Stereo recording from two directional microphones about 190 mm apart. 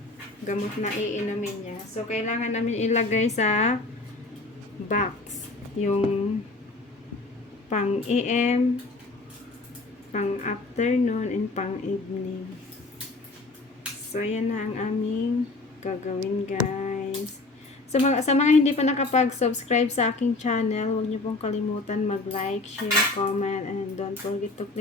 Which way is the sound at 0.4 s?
40° left (ahead or behind).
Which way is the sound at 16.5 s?
40° left (ahead or behind).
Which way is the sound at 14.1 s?
35° left (ahead or behind).